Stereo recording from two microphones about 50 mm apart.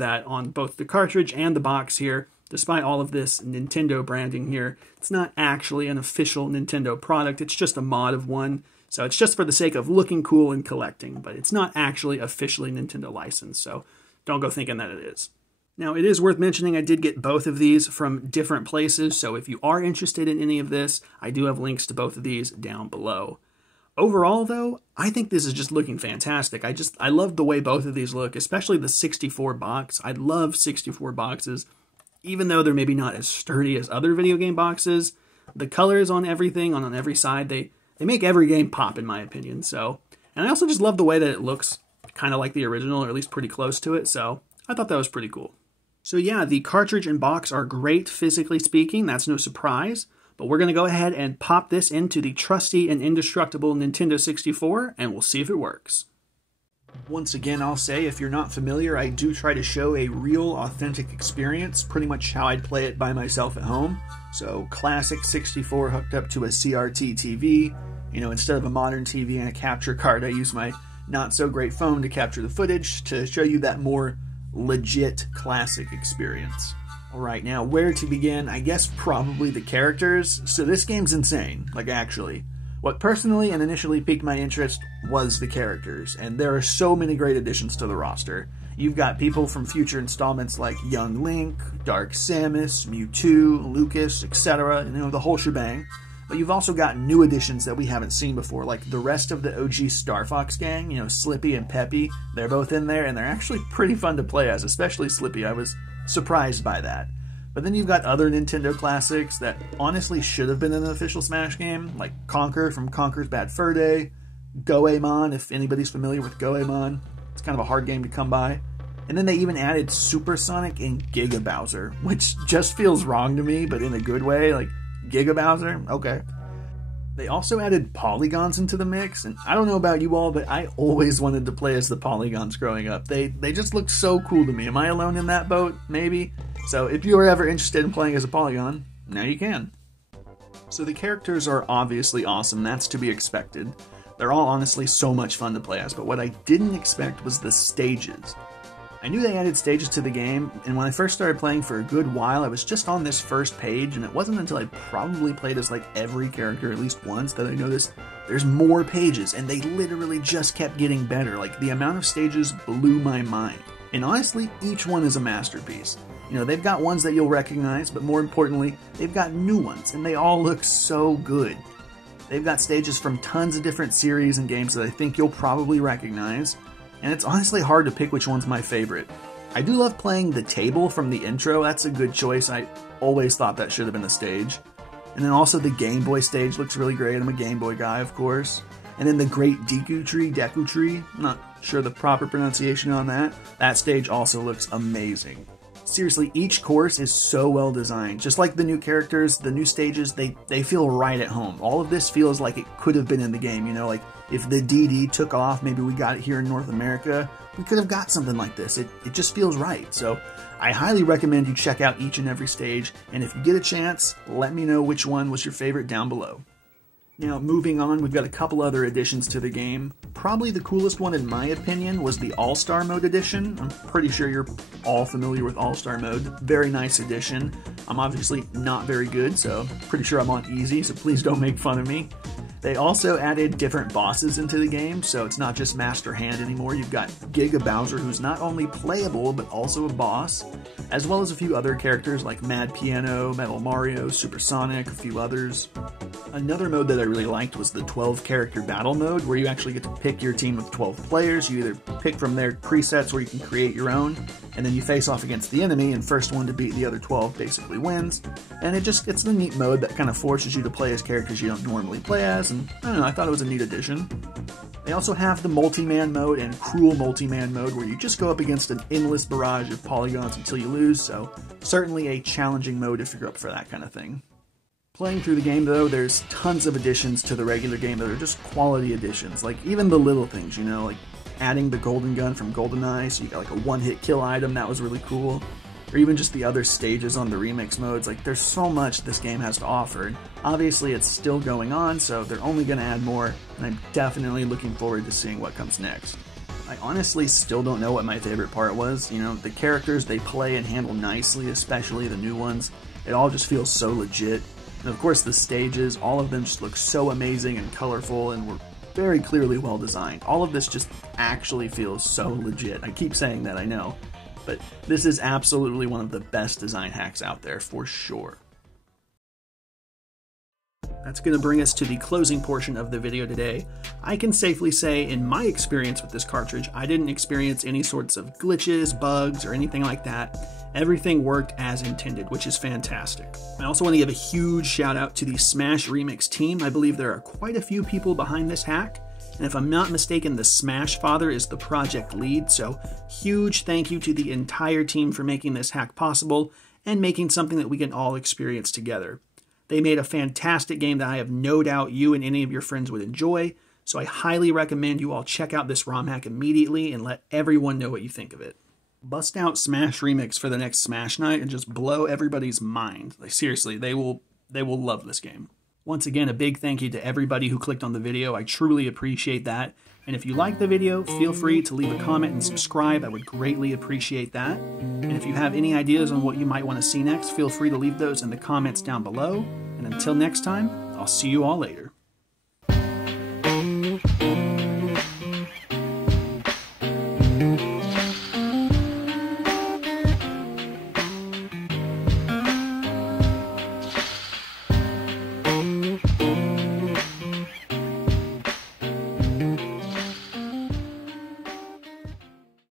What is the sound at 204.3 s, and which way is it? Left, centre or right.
Speech, right.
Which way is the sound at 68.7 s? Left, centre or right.
Right.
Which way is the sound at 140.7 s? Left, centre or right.
Centre.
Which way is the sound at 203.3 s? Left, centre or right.
Right.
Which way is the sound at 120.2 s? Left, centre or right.
Right.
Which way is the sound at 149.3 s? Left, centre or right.
Right.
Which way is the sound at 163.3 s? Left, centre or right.
Right.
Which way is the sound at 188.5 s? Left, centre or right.
Right.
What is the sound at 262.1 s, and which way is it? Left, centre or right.
Speech, right.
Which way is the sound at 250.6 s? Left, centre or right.
Right.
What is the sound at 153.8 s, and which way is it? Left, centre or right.
Speech, right.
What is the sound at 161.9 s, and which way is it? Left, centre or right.
Speech, centre.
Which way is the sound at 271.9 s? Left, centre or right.
Right.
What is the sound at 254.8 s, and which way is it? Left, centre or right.
Speech, right.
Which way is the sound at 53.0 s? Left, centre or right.
Right.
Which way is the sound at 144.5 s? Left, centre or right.
Right.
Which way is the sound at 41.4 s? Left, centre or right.
Right.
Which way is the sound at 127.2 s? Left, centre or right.
Right.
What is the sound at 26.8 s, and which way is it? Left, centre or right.
Speech, right.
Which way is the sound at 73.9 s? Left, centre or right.
Right.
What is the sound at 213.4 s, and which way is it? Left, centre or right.
Speech, right.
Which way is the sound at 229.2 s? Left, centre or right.
Right.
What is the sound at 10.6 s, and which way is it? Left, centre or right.
Speech, right.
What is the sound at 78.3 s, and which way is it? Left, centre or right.
Speech, right.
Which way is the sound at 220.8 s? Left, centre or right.
Right.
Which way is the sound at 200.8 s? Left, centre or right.
Right.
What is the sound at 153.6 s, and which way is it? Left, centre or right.
Speech, right.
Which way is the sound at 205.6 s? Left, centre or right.
Right.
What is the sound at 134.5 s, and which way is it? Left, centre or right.
Speech, right.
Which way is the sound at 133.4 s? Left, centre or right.
Right.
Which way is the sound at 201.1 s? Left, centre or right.
Right.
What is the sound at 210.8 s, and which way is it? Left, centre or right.
Speech, right.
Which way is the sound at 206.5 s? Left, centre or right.
Right.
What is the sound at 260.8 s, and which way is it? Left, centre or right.
Speech, right.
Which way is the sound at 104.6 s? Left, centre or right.
Right.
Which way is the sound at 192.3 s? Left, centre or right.
Right.